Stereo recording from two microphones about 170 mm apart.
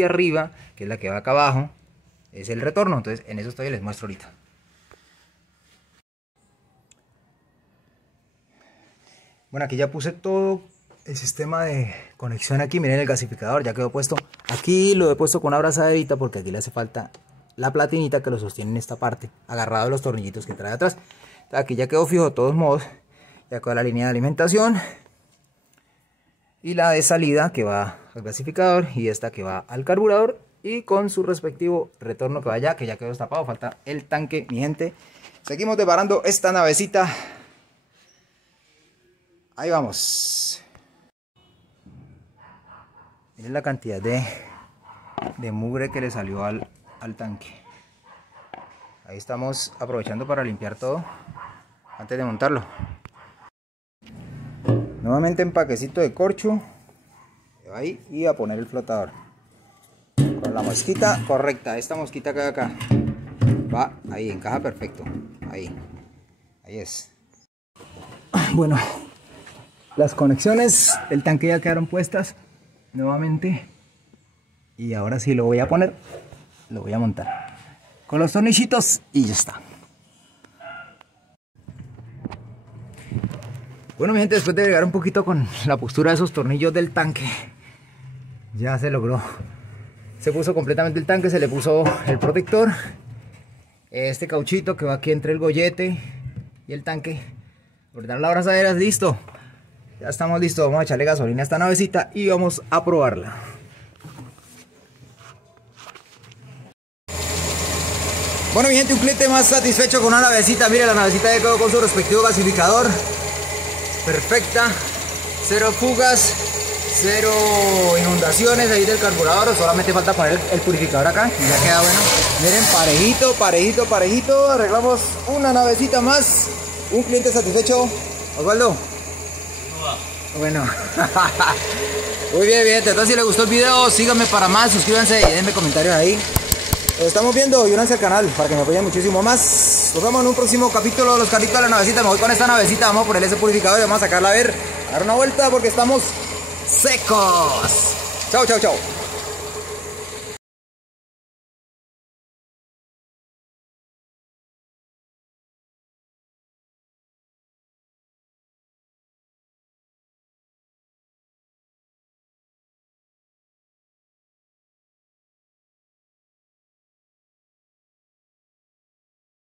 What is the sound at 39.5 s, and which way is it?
Speech, 5° left (ahead or behind).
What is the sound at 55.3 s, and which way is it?
Speech, 10° left (ahead or behind).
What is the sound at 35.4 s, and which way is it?
Speech, 5° left (ahead or behind).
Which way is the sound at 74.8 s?
15° right (ahead or behind).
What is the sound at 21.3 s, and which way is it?
Speech, centre (ahead or behind).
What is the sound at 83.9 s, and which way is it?
A man's voice, 25° left (ahead or behind).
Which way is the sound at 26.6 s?
10° left (ahead or behind).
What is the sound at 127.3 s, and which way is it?
Speech, 25° left (ahead or behind).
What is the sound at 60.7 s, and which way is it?
Speech, 15° left (ahead or behind).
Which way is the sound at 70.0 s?
20° left (ahead or behind).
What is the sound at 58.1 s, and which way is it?
Speech, 20° left (ahead or behind).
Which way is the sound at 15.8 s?
25° left (ahead or behind).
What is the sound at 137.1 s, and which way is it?
A man's voice, 15° left (ahead or behind).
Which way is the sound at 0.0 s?
10° left (ahead or behind).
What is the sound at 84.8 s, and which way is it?
Speech, 15° left (ahead or behind).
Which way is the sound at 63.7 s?
5° right (ahead or behind).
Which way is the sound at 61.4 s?
5° right (ahead or behind).